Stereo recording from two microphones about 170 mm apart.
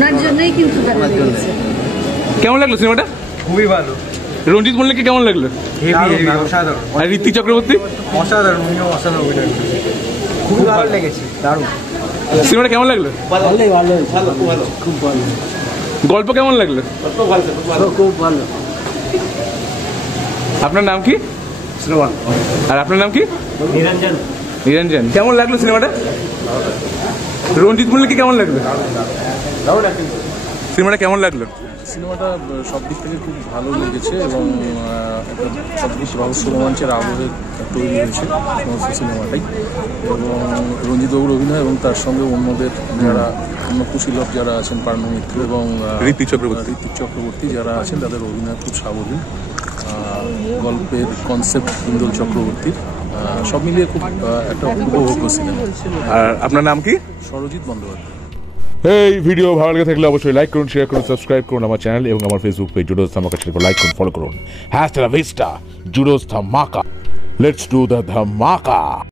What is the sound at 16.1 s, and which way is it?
A man's voice, centre (ahead or behind).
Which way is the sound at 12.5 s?
5° left (ahead or behind).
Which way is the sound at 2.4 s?
10° right (ahead or behind).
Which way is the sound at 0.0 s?
60° right (ahead or behind).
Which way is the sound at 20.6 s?
10° right (ahead or behind).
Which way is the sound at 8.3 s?
20° left (ahead or behind).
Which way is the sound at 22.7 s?
10° right (ahead or behind).